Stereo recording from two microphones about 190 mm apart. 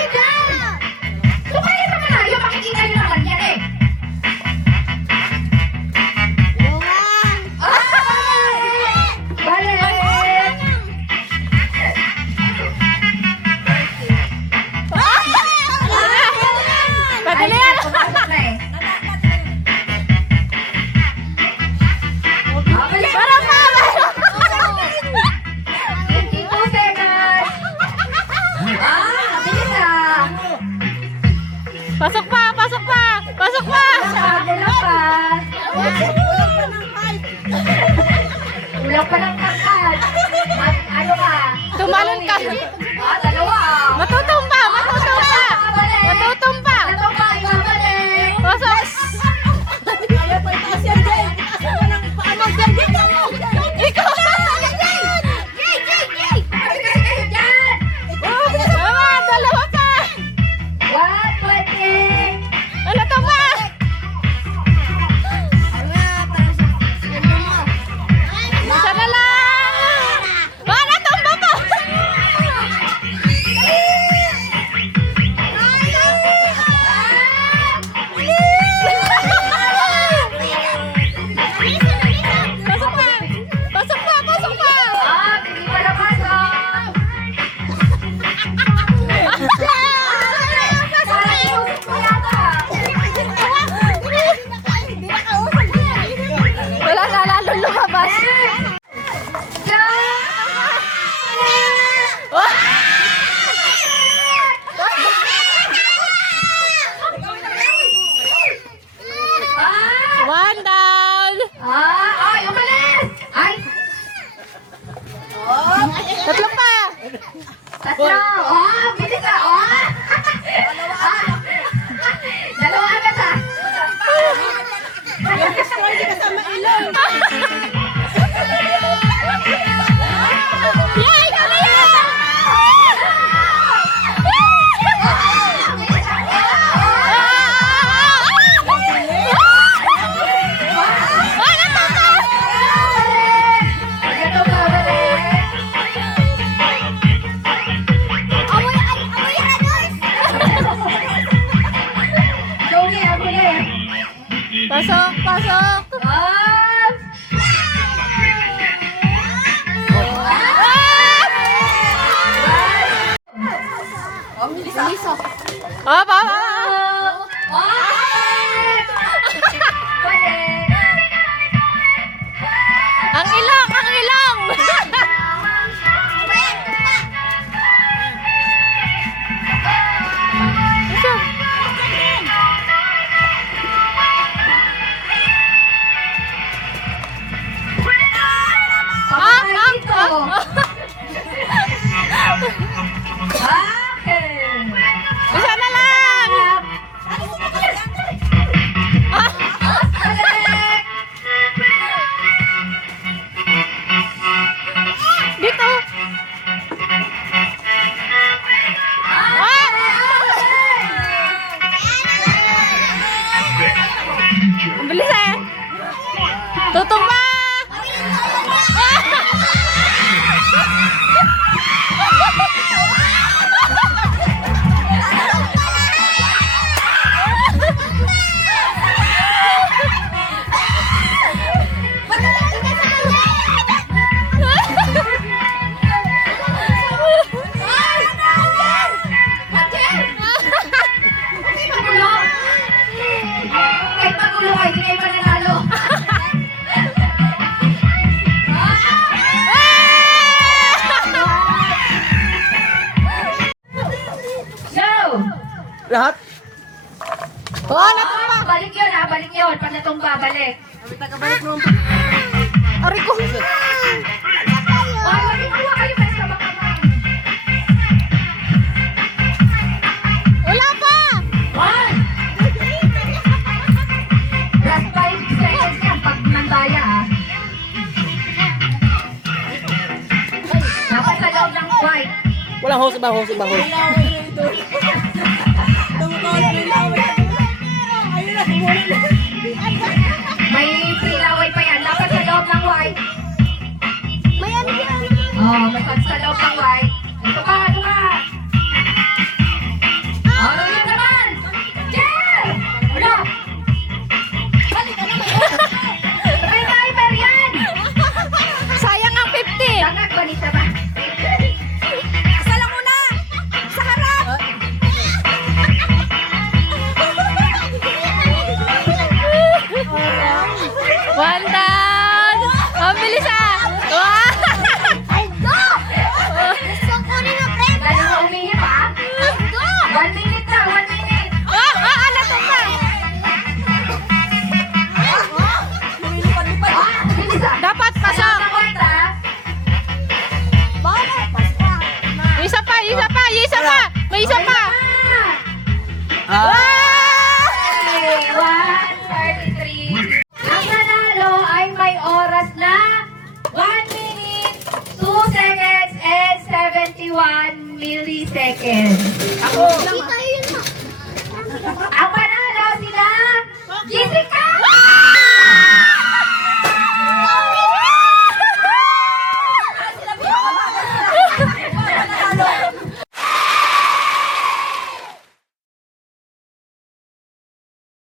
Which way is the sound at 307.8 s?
20° left (ahead or behind).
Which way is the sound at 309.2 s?
Centre (ahead or behind).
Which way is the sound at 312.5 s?
15° left (ahead or behind).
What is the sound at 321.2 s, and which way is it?
Music, centre (ahead or behind).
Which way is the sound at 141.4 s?
5° right (ahead or behind).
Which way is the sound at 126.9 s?
5° right (ahead or behind).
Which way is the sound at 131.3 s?
10° right (ahead or behind).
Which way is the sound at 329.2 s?
Centre (ahead or behind).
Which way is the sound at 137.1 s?
5° right (ahead or behind).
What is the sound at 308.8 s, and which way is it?
Music, 15° right (ahead or behind).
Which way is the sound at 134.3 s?
Centre (ahead or behind).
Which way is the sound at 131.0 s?
25° right (ahead or behind).